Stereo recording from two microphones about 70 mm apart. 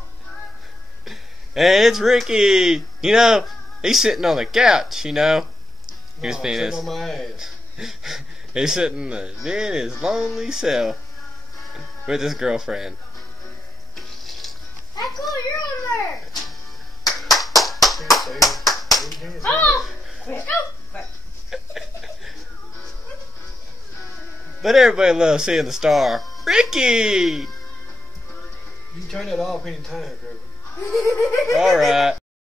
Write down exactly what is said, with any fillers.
Hey, it's Ricky. You know, he's sitting on the couch, you know. He was no, being his, on my ass. He's sitting in his lonely cell with his girlfriend. Hey, cool, you're on there. Oh, let's go. But everybody loves seeing the star. Ricky! You can turn it off anytime, Trevor. Alright.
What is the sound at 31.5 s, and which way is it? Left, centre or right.
Speech, centre.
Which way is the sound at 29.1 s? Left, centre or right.
Centre.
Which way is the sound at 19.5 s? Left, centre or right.
Centre.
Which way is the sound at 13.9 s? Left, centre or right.
Centre.